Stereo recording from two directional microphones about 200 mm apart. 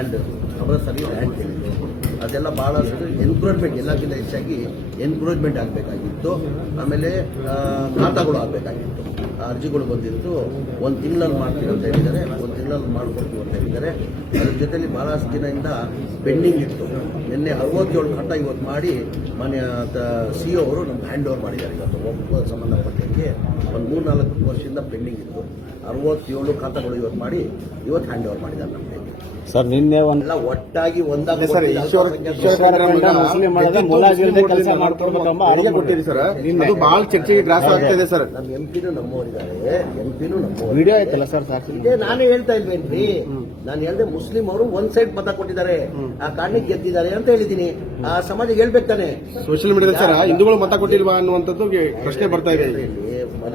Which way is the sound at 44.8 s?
10° left (ahead or behind).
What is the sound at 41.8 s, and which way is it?
Speech, 15° left (ahead or behind).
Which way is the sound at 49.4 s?
25° right (ahead or behind).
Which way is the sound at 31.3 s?
15° right (ahead or behind).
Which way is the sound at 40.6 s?
45° left (ahead or behind).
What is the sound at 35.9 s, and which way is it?
A man's voice, 20° right (ahead or behind).